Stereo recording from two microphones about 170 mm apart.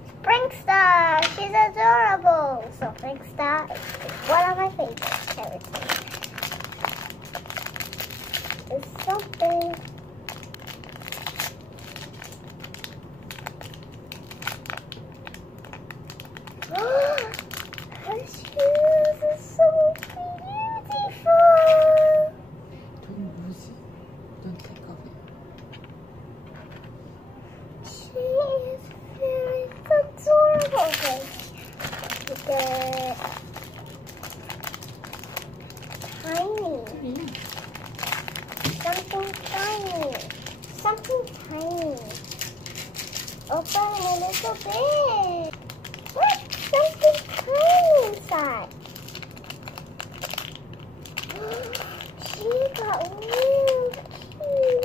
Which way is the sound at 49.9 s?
30° left (ahead or behind).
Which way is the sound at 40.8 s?
30° left (ahead or behind).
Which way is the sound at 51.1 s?
30° left (ahead or behind).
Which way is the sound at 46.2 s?
30° left (ahead or behind).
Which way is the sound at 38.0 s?
20° left (ahead or behind).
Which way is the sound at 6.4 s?
20° left (ahead or behind).